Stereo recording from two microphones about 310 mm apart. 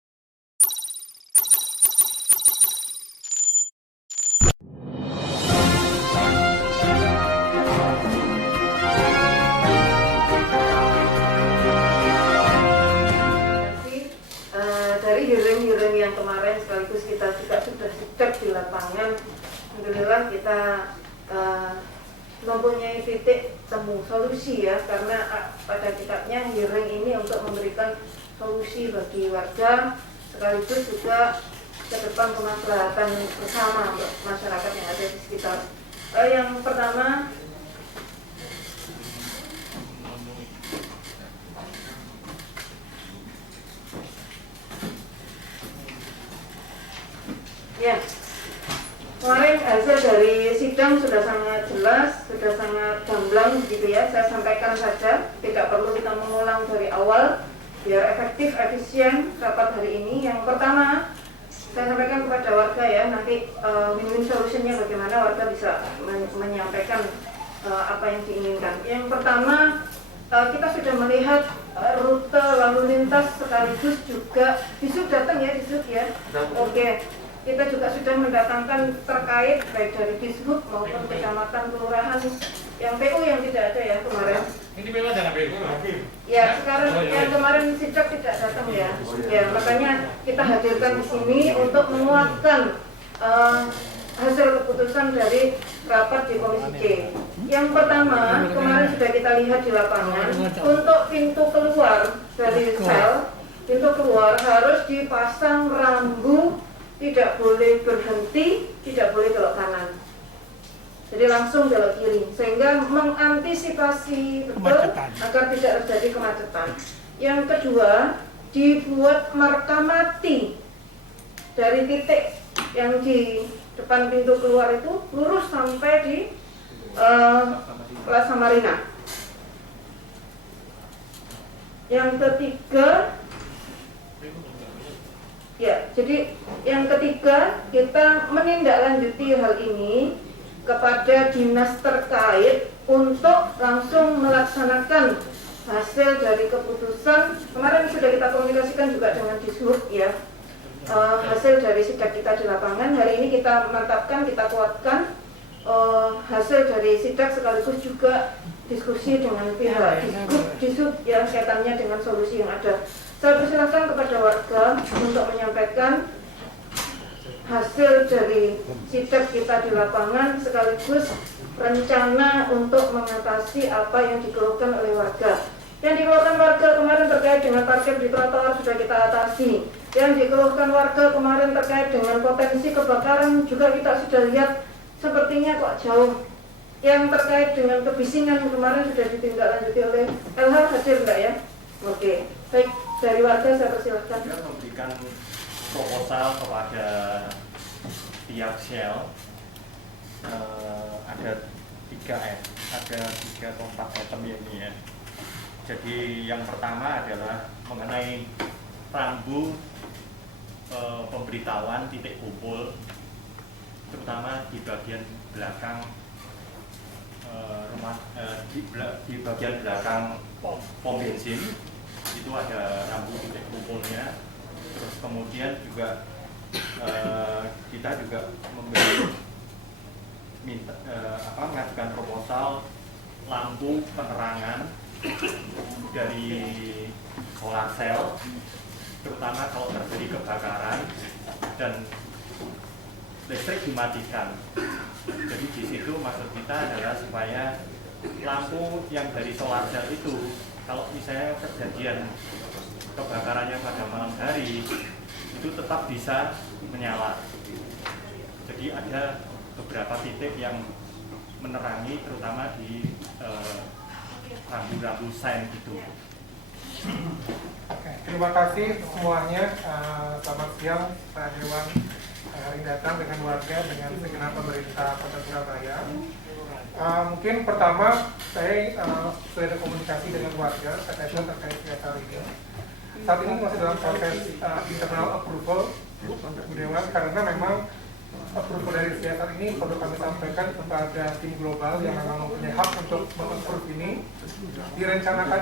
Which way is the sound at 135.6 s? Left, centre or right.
Centre.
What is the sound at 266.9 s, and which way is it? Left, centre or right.
Speech, centre.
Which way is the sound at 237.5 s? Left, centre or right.
Centre.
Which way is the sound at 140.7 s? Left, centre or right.
Centre.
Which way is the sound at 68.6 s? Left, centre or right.
Centre.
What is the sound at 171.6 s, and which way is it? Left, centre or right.
A man's voice, centre.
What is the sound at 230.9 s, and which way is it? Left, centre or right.
Speech, centre.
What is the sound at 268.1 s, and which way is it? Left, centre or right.
Speech, centre.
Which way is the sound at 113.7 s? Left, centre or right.
Centre.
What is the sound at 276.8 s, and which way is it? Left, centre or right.
Speech, centre.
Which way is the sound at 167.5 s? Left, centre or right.
Centre.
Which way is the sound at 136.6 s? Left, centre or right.
Centre.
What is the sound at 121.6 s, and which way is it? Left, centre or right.
A woman's voice, centre.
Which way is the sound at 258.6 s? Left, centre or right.
Centre.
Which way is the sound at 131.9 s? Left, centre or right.
Centre.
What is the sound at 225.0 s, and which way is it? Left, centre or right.
Speech, centre.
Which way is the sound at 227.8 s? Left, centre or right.
Centre.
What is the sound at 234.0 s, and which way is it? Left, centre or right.
Speech, centre.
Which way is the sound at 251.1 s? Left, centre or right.
Centre.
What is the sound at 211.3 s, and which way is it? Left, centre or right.
Speech, centre.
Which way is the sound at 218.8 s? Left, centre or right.
Centre.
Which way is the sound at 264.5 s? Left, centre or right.
Centre.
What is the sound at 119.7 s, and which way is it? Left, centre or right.
A woman's voice, centre.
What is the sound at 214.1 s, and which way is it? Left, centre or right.
Speech, centre.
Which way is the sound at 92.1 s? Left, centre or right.
Centre.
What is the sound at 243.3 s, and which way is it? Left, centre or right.
Speech, centre.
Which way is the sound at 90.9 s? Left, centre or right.
Centre.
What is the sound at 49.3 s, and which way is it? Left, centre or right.
A woman's voice, centre.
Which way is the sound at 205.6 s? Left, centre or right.
Centre.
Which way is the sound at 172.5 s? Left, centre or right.
Centre.